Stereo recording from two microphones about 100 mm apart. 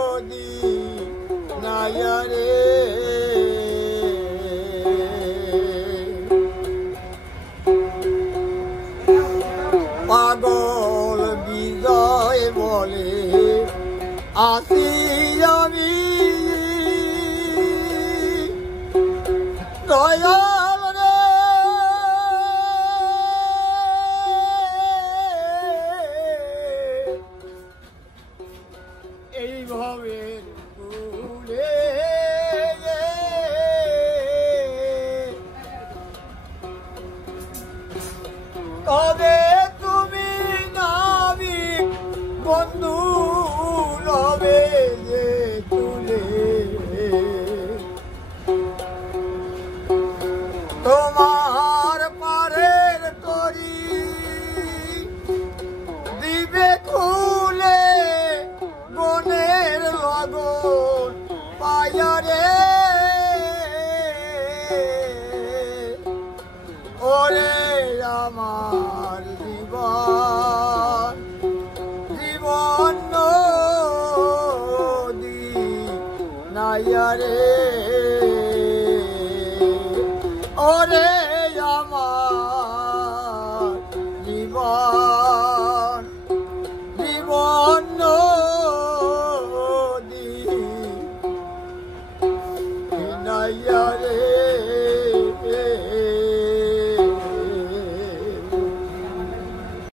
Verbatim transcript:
পাগল বিজয় বলে আসি আমি দয়াল রে এইভাবে ভুলে কবে তুমি নামি বন্ধু লবে যে তুলে তোমার পারের তরি দিবে খুলে বনের লগন পায়ারে ওরে আমার জীবন জীবন নদী নাইয়ারে ওরে আমার জীবন জীবন নদী নাইয়ারে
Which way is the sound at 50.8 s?
35° left (ahead or behind).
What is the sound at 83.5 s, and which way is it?
Music, 45° left (ahead or behind).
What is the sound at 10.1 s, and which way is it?
Music, 35° left (ahead or behind).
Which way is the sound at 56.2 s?
35° left (ahead or behind).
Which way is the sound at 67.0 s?
45° left (ahead or behind).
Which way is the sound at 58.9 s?
35° left (ahead or behind).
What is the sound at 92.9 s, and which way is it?
Music, 40° left (ahead or behind).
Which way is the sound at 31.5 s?
10° left (ahead or behind).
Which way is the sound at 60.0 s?
40° left (ahead or behind).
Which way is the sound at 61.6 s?
40° left (ahead or behind).